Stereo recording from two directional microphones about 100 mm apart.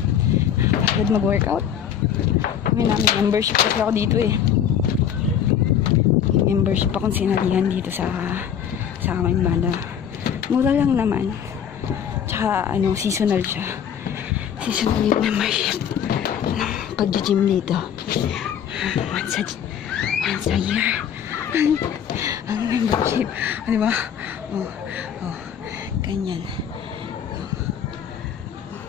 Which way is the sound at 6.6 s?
15° right (ahead or behind).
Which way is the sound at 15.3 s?
5° right (ahead or behind).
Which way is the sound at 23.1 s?
20° right (ahead or behind).